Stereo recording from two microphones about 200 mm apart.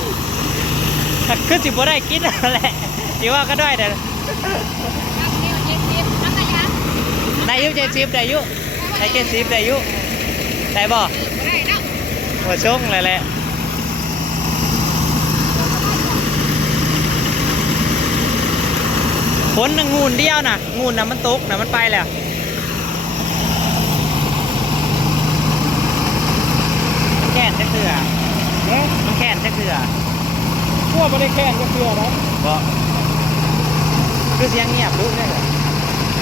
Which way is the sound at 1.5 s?
5° right (ahead or behind).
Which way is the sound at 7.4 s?
Centre (ahead or behind).